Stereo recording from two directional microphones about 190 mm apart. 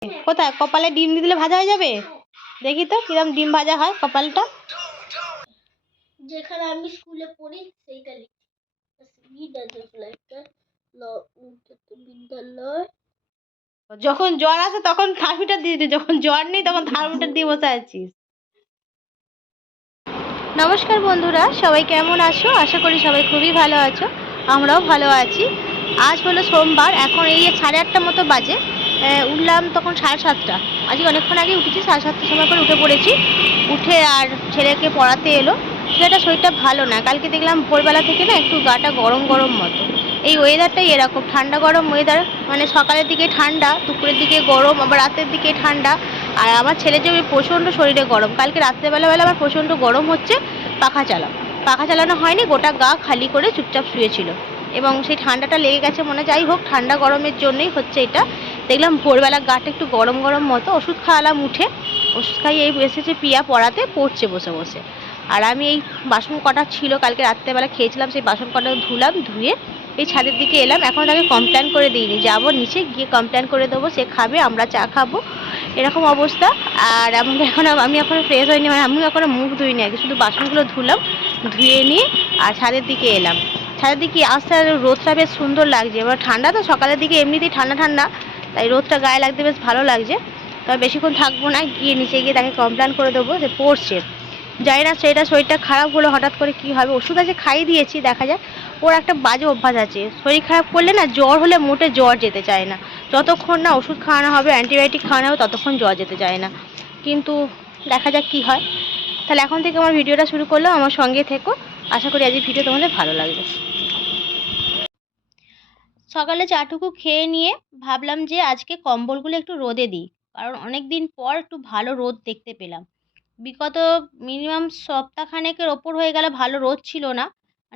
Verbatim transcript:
কোথায় কপালে ডিম দিয়ে দিলে ভাজা হয়ে যাবে? দেখি তো কিরকম ডিম ভাজা হয় কপালটা। যেখানে আমি স্কুলে পড়ি সেইটা লিখি, বিদ্যালয়। যখন জ্বর আসে তখন থার্মোমিটার দিয়ে দিই, যখন জ্বর নেই তখন থার্মোমিটার দিয়ে বসে আছিস। নমস্কার বন্ধুরা, সবাই কেমন আছো? আশা করি সবাই খুবই ভালো আছো, আমরাও ভালো আছি। আজ হলো সোমবার, এখন এই সাড়ে আটটা মতো বাজে। উঠলাম তখন সাড়ে সাতটা, আজকে অনেকক্ষণ আগে উঠেছি, সাড়ে সাতটার সময় করে উঠে পড়েছি। উঠে আর ছেলেকে পড়াতে এলো। ছেলেটা শরীরটা ভালো না, কালকে দেখলাম ভোরবেলা থেকে না একটু গাটা গরম গরম মতো। এই ওয়েদারটাই এরকম, ঠান্ডা গরম ওয়েদার, মানে সকালের দিকে ঠান্ডা, দুপুরের দিকে গরম, আবার রাতের দিকে ঠান্ডা। আর আমার ছেলে যে প্রচণ্ড শরীরে গরম, কালকে রাত্রেবেলা বেলা আবার প্রচণ্ড গরম হচ্ছে, পাখা চালাম পাখা চালানো হয়নি, গোটা গা খালি করে চুপচাপ শুয়েছিল এবং সেই ঠান্ডাটা লেগে গেছে মনে। যাই হোক, ঠান্ডা গরমের জন্যই হচ্ছে এটা। দেখলাম ভোরবেলা গাটা একটু গরম গরম মতো, ওষুধ খাওয়ালাম, উঠে ওষুধ খাইয়ে এই এসেছে পিয়া পড়াতে, পড়ছে বসে বসে। আর আমি এই বাসন কটা ছিল কালকে রাত্রেবেলা খেয়েছিলাম, সেই বাসন কটা ধুলাম, ধুয়ে এই ছাদের দিকে এলাম। এখন তাকে কমপ্লেন করে দিইনি, যাবো নিচে গিয়ে কমপ্লেন করে দেবো, সে খাবে, আমরা চা খাবো, এরকম অবস্থা। আর আমাদের এখন আমি এখন ফ্রেশ হয়নি, মানে আমি এখনও মুখ ধুইনি, আগে শুধু বাসনগুলো ধুলাম, ধুয়ে নিয়ে আর ছাদের দিকে এলাম। ছাদের দিকে আসতে রোদটা বেশ সুন্দর লাগছে, এবার ঠান্ডা তো সকালের দিকে এমনিতেই ঠান্ডা ঠান্ডা, তাই রোদটা গায়ে লাগতে বেশ ভালো লাগছে। তবে বেশিক্ষণ থাকবো না, গিয়ে নিচে গিয়ে তাকে কমপ্লেন করে দেবো, সে পড়ছে। জানি না সেটা শরীরটা খারাপ হলো হঠাৎ করে কী হবে, ওষুধ আছে খাইয়ে দিয়েছি, দেখা যাক। ওর একটা বাজে অভ্যাস আছে, শরীর খারাপ করলে না জ্বর হলে মোটে জ্বর যেতে চায় না, যতক্ষণ না ওষুধ খাওয়ানো হবে, অ্যান্টিবায়োটিক খাওয়ানো হবে, ততক্ষণ জ্বর যেতে চায় না। কিন্তু দেখা যাক কী হয়। তাহলে এখন থেকে আমার ভিডিওটা শুরু করলাম, আমার সঙ্গে থেকো, আশা করি আজকের ভিডিও তোমাদের ভালো লাগবে। সকালে চাটুকু খেয়ে নিয়ে ভাবলাম যে আজকে কম্বলগুলো একটু রোদে দিই, কারণ অনেক দিন পর একটু ভালো রোদ দেখতে পেলাম। বিগত মিনিমাম সপ্তাহখানেকের ওপর হয়ে গেল ভালো রোদ ছিল না,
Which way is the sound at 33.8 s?
5° left (ahead or behind).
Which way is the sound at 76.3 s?
5° left (ahead or behind).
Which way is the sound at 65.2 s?
Centre (ahead or behind).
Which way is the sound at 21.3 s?
5° left (ahead or behind).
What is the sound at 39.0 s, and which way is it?
Speech, 20° left (ahead or behind).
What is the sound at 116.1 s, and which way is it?
A woman's voice, centre (ahead or behind).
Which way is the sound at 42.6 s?
5° left (ahead or behind).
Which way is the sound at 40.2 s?
Centre (ahead or behind).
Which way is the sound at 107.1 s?
5° left (ahead or behind).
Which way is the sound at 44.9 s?
5° left (ahead or behind).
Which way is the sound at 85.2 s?
Centre (ahead or behind).